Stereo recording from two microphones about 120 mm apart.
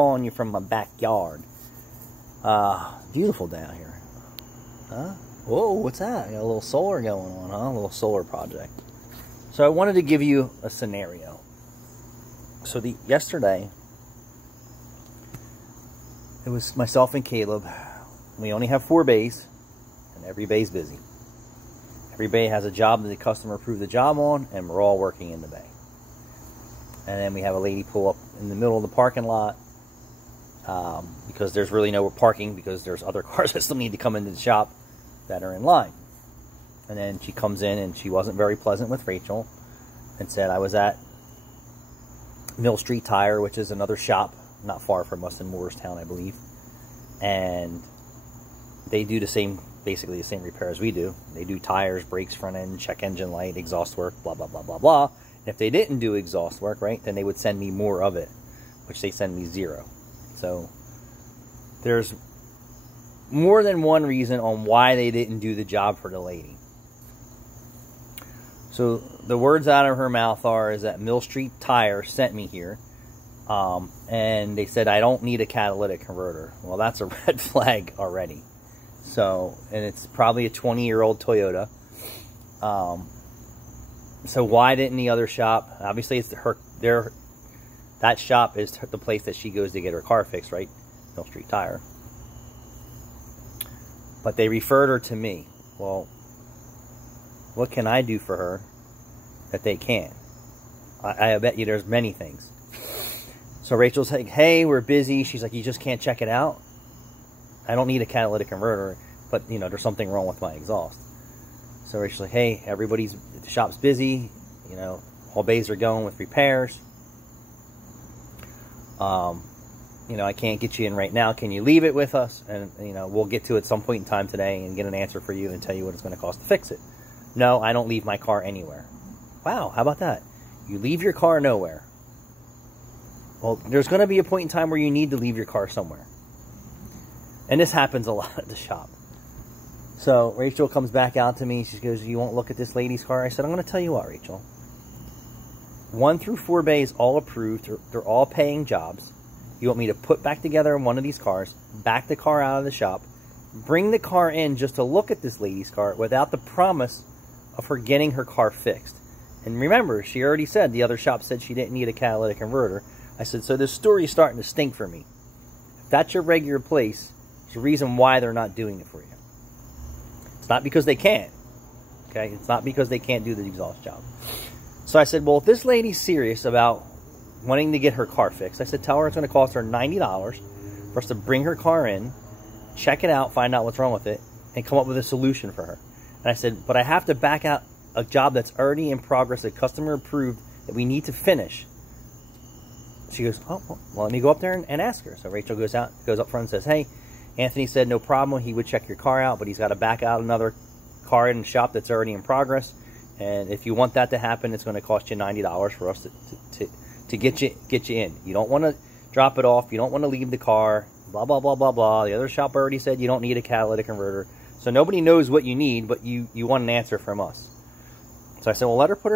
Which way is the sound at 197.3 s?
10° left (ahead or behind).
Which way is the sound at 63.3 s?
15° left (ahead or behind).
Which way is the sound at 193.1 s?
20° left (ahead or behind).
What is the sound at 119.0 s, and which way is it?
Speech, 15° left (ahead or behind).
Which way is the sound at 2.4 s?
15° left (ahead or behind).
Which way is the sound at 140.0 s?
25° left (ahead or behind).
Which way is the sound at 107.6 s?
15° left (ahead or behind).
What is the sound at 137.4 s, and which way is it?
Speech, 15° left (ahead or behind).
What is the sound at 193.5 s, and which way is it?
Cricket, 5° left (ahead or behind).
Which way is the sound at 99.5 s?
15° left (ahead or behind).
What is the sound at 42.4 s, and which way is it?
Speech, 20° left (ahead or behind).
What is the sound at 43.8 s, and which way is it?
Speech, 20° left (ahead or behind).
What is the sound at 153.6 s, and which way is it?
Speech, 15° left (ahead or behind).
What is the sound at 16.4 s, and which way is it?
Speech, 25° left (ahead or behind).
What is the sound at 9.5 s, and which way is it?
Speech, 5° left (ahead or behind).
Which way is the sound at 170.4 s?
10° left (ahead or behind).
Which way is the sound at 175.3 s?
10° left (ahead or behind).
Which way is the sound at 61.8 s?
15° left (ahead or behind).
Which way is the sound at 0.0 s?
15° left (ahead or behind).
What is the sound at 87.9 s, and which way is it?
Speech, 10° left (ahead or behind).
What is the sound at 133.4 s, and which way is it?
Speech, 15° left (ahead or behind).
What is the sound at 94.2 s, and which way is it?
Speech, 10° left (ahead or behind).